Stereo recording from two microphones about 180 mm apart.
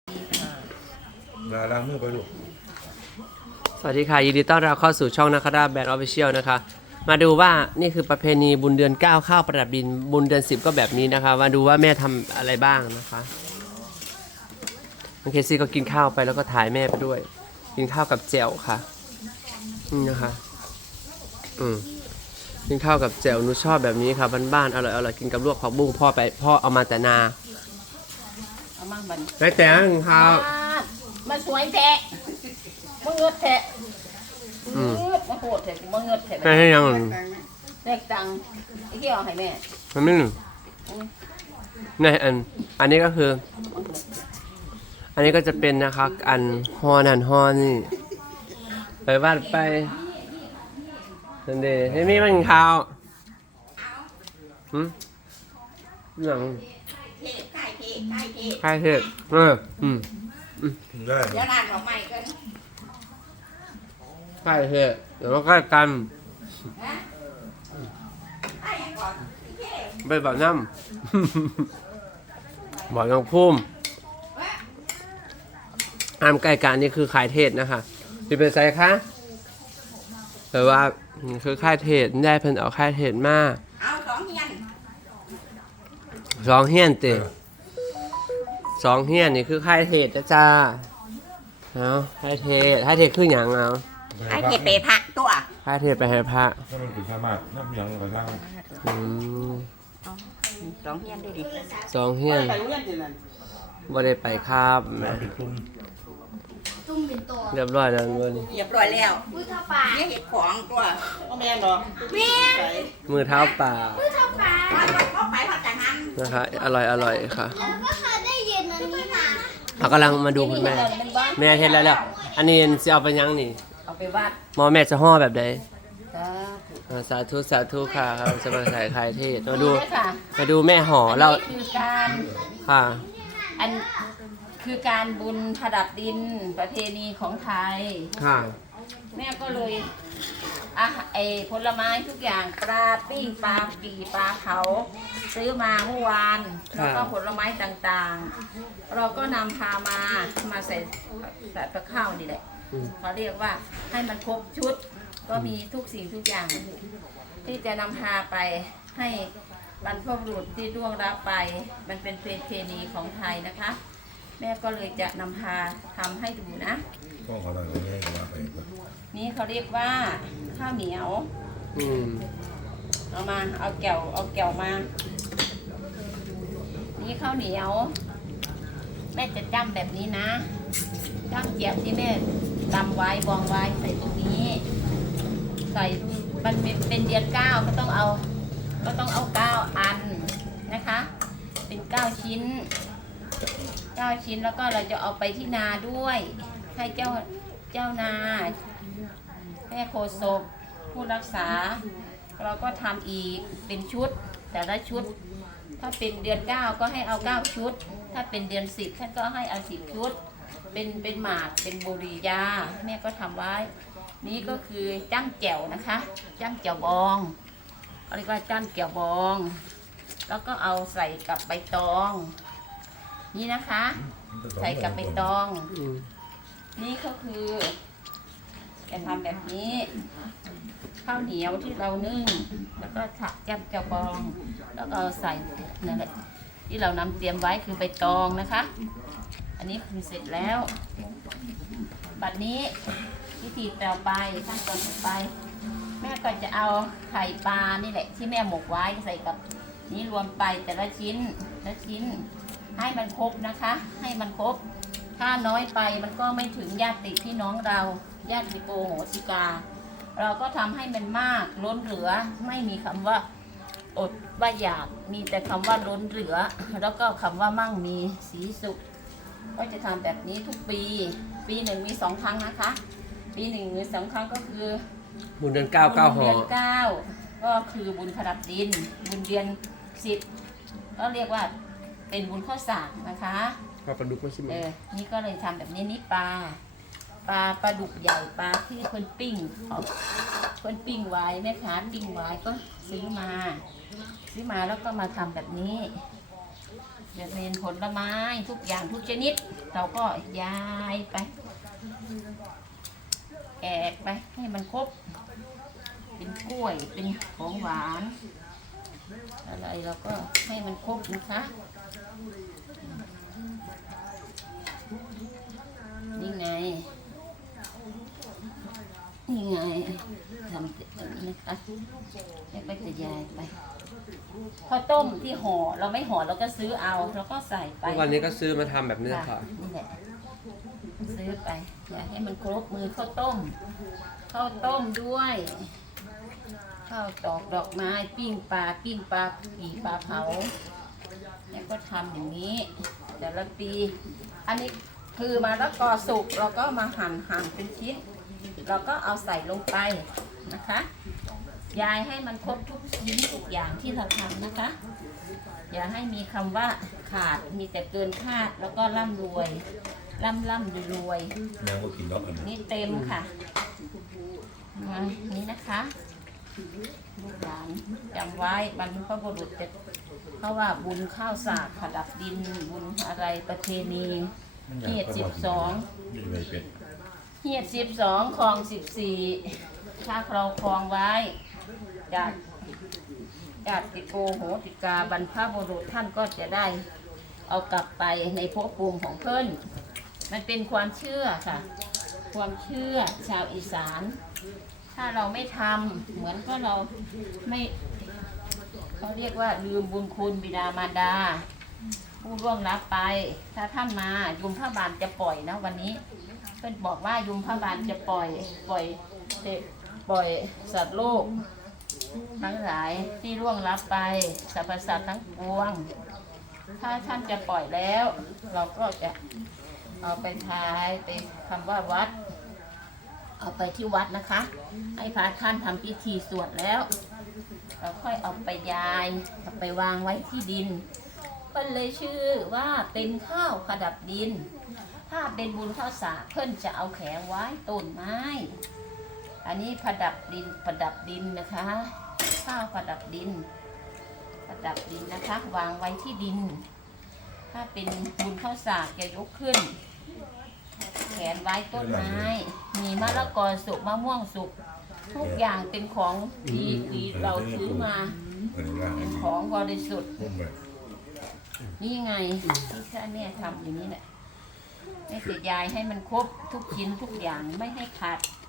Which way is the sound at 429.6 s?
20° right (ahead or behind).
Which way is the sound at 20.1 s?
80° left.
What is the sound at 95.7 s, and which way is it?
Speech, 20° right (ahead or behind).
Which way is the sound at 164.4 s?
10° right (ahead or behind).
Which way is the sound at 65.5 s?
15° left (ahead or behind).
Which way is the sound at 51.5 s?
10° right (ahead or behind).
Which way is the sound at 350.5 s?
20° right (ahead or behind).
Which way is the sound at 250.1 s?
5° left (ahead or behind).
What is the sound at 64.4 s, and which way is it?
Speech, 35° left (ahead or behind).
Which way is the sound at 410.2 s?
20° right (ahead or behind).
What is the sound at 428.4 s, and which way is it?
A woman's voice, 5° right (ahead or behind).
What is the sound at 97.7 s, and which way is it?
Speech, 35° right (ahead or behind).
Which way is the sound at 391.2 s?
25° right (ahead or behind).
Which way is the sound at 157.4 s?
10° right (ahead or behind).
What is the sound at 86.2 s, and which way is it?
Speech, 5° left (ahead or behind).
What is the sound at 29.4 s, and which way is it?
Speech, 70° left (ahead or behind).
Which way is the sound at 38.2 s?
15° right (ahead or behind).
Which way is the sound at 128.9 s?
20° left (ahead or behind).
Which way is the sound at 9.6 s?
25° left (ahead or behind).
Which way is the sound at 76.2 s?
Centre (ahead or behind).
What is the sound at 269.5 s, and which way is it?
A woman's voice, 15° right (ahead or behind).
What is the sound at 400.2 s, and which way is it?
A woman's voice, 5° right (ahead or behind).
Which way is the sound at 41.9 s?
Centre (ahead or behind).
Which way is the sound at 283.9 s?
70° left (ahead or behind).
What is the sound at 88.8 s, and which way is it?
Speech, centre (ahead or behind).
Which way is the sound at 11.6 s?
70° left (ahead or behind).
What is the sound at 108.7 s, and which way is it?
A woman's voice, 65° left (ahead or behind).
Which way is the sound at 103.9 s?
20° right (ahead or behind).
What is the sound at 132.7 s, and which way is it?
Speech, 25° left (ahead or behind).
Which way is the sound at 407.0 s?
Centre (ahead or behind).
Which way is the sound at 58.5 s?
10° right (ahead or behind).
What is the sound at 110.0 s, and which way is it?
A woman's voice, 55° left (ahead or behind).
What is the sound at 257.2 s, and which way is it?
A woman's voice, 50° left (ahead or behind).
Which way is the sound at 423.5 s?
25° right (ahead or behind).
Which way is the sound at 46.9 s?
20° left (ahead or behind).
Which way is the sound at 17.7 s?
15° left (ahead or behind).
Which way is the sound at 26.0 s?
30° left (ahead or behind).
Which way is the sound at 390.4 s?
10° right (ahead or behind).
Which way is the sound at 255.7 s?
15° right (ahead or behind).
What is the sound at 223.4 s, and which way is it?
A woman's voice, 5° right (ahead or behind).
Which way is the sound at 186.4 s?
Centre (ahead or behind).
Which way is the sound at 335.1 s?
25° right (ahead or behind).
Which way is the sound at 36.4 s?
5° left (ahead or behind).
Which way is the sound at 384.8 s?
15° right (ahead or behind).